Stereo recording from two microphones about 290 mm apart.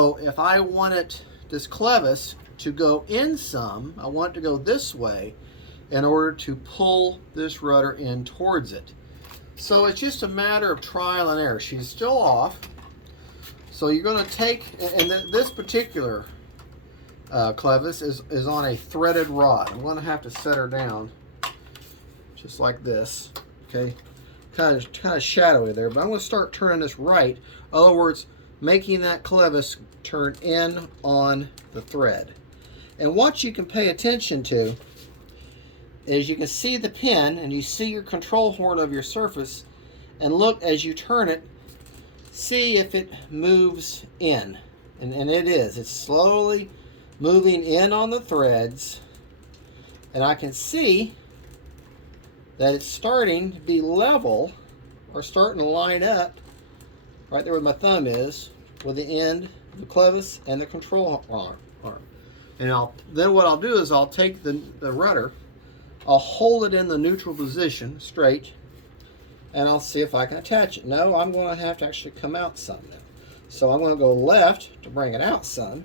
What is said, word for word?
So if I want it, this clevis to go in some, I want it to go this way in order to pull this rudder in towards it. So it's just a matter of trial and error. She's still off. So you're going to take, and this particular uh, clevis is, is on a threaded rod. I'm going to have to set her down just like this. Okay, kind of, kind of shadowy there, but I'm going to start turning this right. In other words, making that clevis turn in on the thread. And what you can pay attention to is you can see the pin and you see your control horn of your surface, and look as you turn it, see if it moves in. And, and it is. It's slowly moving in on the threads, and I can see that it's starting to be level, or starting to line up right there where my thumb is with the end, the clevis, and the control arm. And I'll, then what I'll do is I'll take the, the rudder, I'll hold it in the neutral position, straight, and I'll see if I can attach it. No, I'm going to have to actually come out some now. So I'm going to go left to bring it out some,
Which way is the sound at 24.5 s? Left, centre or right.
Centre.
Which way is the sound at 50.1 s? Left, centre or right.
Centre.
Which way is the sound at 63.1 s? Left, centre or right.
Centre.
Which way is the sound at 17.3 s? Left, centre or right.
Centre.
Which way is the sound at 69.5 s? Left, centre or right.
Centre.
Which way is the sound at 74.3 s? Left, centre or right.
Left.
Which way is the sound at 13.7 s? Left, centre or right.
Centre.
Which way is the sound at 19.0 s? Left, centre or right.
Centre.